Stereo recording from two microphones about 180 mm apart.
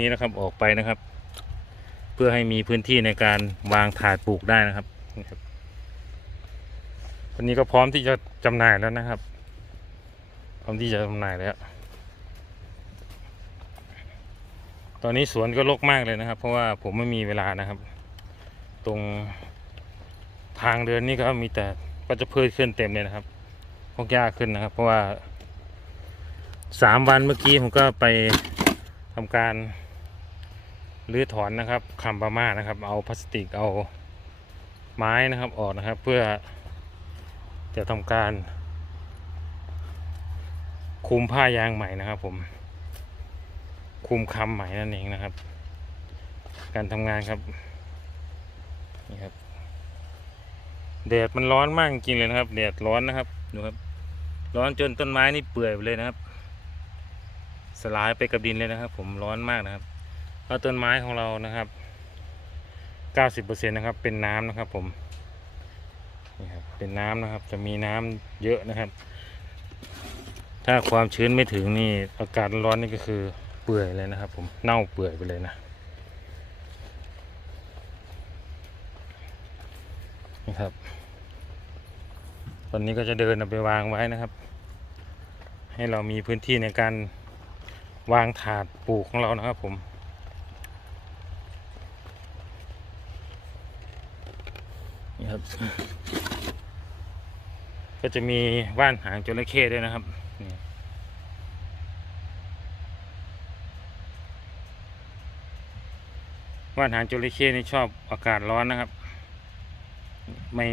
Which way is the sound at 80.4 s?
Centre (ahead or behind).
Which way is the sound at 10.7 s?
Centre (ahead or behind).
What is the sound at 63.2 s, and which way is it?
Speech, 5° right (ahead or behind).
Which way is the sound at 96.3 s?
20° right (ahead or behind).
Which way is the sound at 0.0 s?
5° left (ahead or behind).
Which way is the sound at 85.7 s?
Centre (ahead or behind).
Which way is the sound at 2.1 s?
Centre (ahead or behind).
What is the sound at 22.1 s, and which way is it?
Speech, 5° right (ahead or behind).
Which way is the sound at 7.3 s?
5° right (ahead or behind).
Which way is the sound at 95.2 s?
30° right (ahead or behind).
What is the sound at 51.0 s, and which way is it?
Speech, 5° right (ahead or behind).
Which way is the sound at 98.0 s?
Centre (ahead or behind).